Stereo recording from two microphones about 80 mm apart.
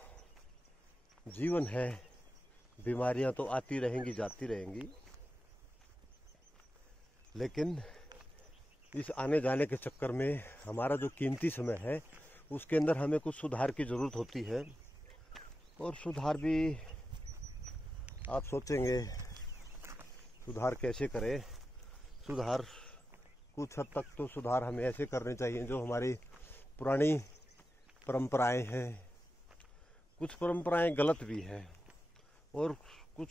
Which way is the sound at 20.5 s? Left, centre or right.
Left.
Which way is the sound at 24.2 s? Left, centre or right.
Left.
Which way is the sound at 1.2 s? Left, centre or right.
Left.